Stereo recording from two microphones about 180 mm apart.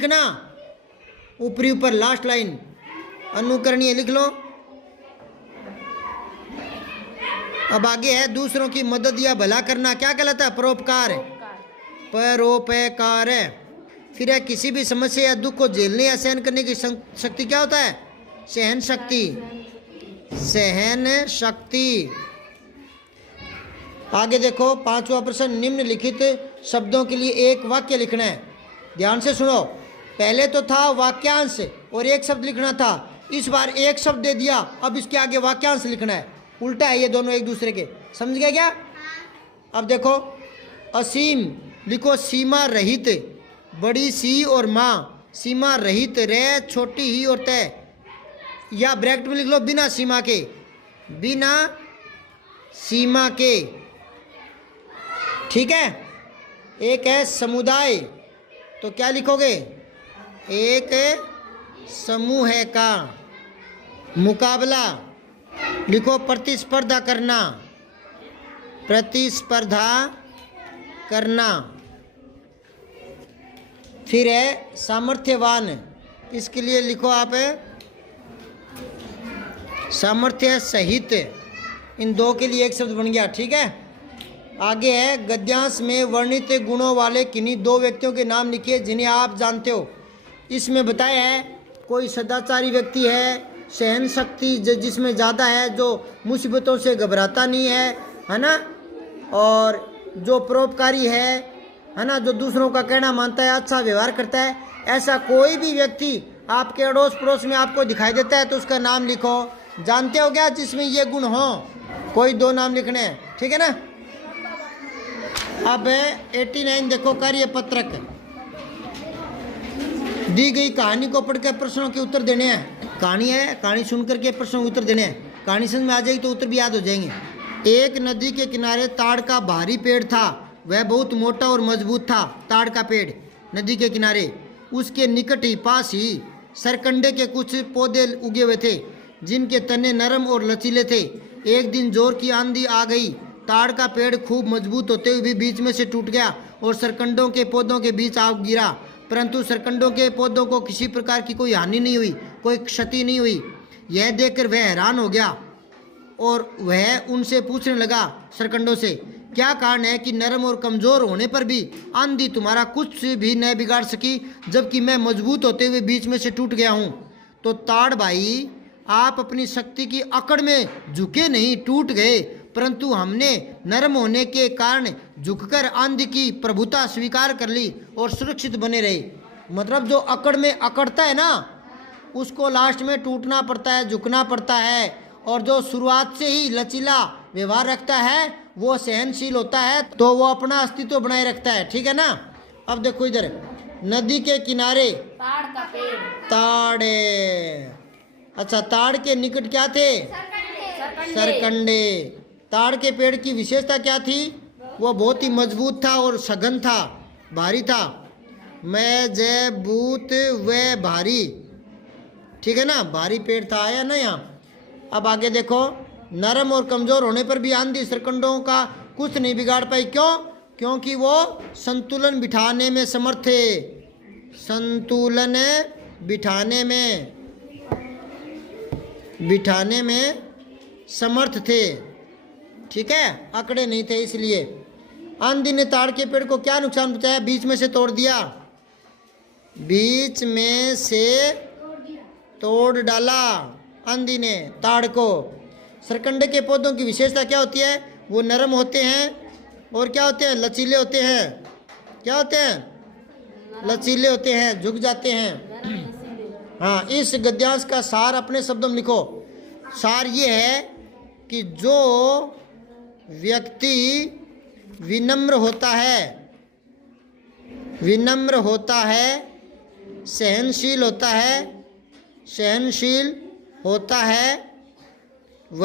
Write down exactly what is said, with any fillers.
ना ऊपरी ऊपर लास्ट लाइन अनुकरणीय लिख लो। अब आगे है दूसरों की मदद या भला करना, क्या कहलाता है? परोपकार। परोपकार है। फिर है किसी भी समस्या या दुख को झेलने या सहन करने की शक्ति, क्या होता है? सहन शक्ति। सहन शक्ति। आगे देखो पांचवा प्रश्न, निम्नलिखित शब्दों के लिए एक वाक्य लिखना है। ध्यान से सुनो, पहले तो था वाक्यांश और एक शब्द लिखना था, इस बार एक शब्द दे दिया, अब इसके आगे वाक्यांश लिखना है। उल्टा है ये दोनों एक दूसरे के, समझ गया क्या? अब देखो असीम लिखो, सीमा रहित, बड़ी सी और माँ, सीमा रहित, रे छोटी ही और तय, या ब्रैकेट में लिख लो बिना सीमा के, बिना सीमा के, ठीक है। एक है समुदाय, तो क्या लिखोगे? एक समूह का। मुकाबला लिखो, प्रतिस्पर्धा करना, प्रतिस्पर्धा करना। फिर है सामर्थ्यवान, इसके लिए लिखो आप सामर्थ्य सहित, इन दो के लिए एक शब्द बन गया, ठीक है। आगे है गद्यांश में वर्णित गुणों वाले किन्हीं दो व्यक्तियों के नाम लिखिए जिन्हें आप जानते हो। इसमें बताया है कोई सदाचारी व्यक्ति है, सहन शक्ति जिसमें ज़्यादा है, जो मुसीबतों से घबराता नहीं है, है ना, और जो परोपकारी है, है ना, जो दूसरों का कहना मानता है, अच्छा व्यवहार करता है। ऐसा कोई भी व्यक्ति आपके अड़ोस पड़ोस में आपको दिखाई देता है तो उसका नाम लिखो। जानते हो क्या जिसमें ये गुण हो? कोई दो नाम लिखने हैं, ठीक है ना। अब नवासी देखो, कार्य पत्रक। दी गई कहानी को पढ़कर प्रश्नों के उत्तर देने हैं। कहानी है, कहानी सुन करके प्रश्नों के उत्तर देने हैं। कहानी समझ में आ जाएगी तो उत्तर भी याद हो जाएंगे। एक नदी के किनारे ताड़ का भारी पेड़ था, वह बहुत मोटा और मजबूत था। ताड़ का पेड़ नदी के किनारे, उसके निकट ही पास ही सरकंडे के कुछ पौधे उगे हुए थे जिनके तने नरम और लचीले थे। एक दिन जोर की आंधी आ गई, ताड़ का पेड़ खूब मजबूत होते हुए भी बीच में से टूट गया और सरकंडों के पौधों के बीच आ गिरा, परंतु सरकंडों के पौधों को किसी प्रकार की कोई हानि नहीं हुई, कोई क्षति नहीं हुई। यह देखकर वह हैरान हो गया और वह उनसे पूछने लगा, सरकंडों से, क्या कारण है कि नरम और कमज़ोर होने पर भी आंधी तुम्हारा कुछ भी न बिगाड़ सकी, जबकि मैं मजबूत होते हुए बीच में से टूट गया हूँ? तो ताड़ भाई, आप अपनी शक्ति की अकड़ में झुके नहीं, टूट गए, परंतु हमने नरम होने के कारण झुककर आंधी की प्रभुता स्वीकार कर ली और सुरक्षित बने रहे। मतलब जो अकड़ में अकड़ता है ना, उसको लास्ट में टूटना पड़ता है, झुकना पड़ता है, और जो शुरुआत से ही लचीला व्यवहार रखता है वो सहनशील होता है, तो वो अपना अस्तित्व बनाए रखता है, ठीक है ना। अब देखो इधर, नदी के किनारे ताड़ का पेड़, ताड़, अच्छा, ताड़ के निकट क्या थे? सरकंडे, सरकंडे। ताड़ के पेड़ की विशेषता क्या थी? वो बहुत ही मजबूत था और सघन था, भारी था। मजबूत व भारी, ठीक है ना, भारी पेड़ था, आया ना यहाँ। अब आगे देखो, नरम और कमज़ोर होने पर भी आंधी सरकंडों का कुछ नहीं बिगाड़ पाई। क्यों? क्योंकि वो संतुलन बिठाने में समर्थ थे, संतुलन बिठाने में बिठाने में समर्थ थे, ठीक है, अकड़े नहीं थे इसलिए। आंधी ने ताड़ के पेड़ को क्या नुकसान पहुंचाया? बीच में से तोड़ दिया, बीच में से तोड़ डाला आंधी ने ताड़ को। सरकंडे के पौधों की विशेषता क्या होती है? वो नरम होते हैं और क्या होते हैं? लचीले होते हैं। क्या होते हैं? लचीले होते हैं, झुक जाते हैं। हाँ, इस गद्यांश का सार अपने शब्दों में लिखो। सार ये है कि जो व्यक्ति विनम्र होता है, विनम्र होता है, सहनशील होता है, सहनशील होता है,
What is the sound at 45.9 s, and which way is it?
A man's voice, 50° left (ahead or behind).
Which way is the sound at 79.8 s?
50° left (ahead or behind).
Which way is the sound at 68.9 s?
50° left (ahead or behind).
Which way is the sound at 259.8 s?
45° left (ahead or behind).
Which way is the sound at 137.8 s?
55° left (ahead or behind).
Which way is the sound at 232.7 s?
40° left (ahead or behind).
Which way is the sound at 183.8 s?
25° left (ahead or behind).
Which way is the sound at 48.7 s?
40° left (ahead or behind).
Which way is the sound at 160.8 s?
55° left (ahead or behind).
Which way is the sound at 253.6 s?
45° left (ahead or behind).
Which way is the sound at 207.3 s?
50° left (ahead or behind).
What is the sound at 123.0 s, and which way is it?
Speech, 45° left (ahead or behind).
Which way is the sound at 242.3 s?
50° left (ahead or behind).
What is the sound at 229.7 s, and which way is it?
A man's voice, 50° left (ahead or behind).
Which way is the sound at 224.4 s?
50° left (ahead or behind).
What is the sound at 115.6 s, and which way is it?
Speech, 35° left (ahead or behind).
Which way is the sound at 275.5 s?
50° left (ahead or behind).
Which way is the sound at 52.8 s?
55° left (ahead or behind).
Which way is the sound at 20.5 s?
50° left (ahead or behind).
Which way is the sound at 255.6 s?
30° left (ahead or behind).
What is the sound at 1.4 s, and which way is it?
A man's voice, 30° left (ahead or behind).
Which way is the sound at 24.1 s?
35° left (ahead or behind).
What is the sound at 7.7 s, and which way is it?
A man's voice, 50° left (ahead or behind).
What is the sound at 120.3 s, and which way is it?
Speech, 35° left (ahead or behind).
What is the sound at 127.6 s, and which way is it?
A man's voice, 50° left (ahead or behind).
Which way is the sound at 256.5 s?
25° left (ahead or behind).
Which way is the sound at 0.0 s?
35° left (ahead or behind).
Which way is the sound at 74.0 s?
30° left (ahead or behind).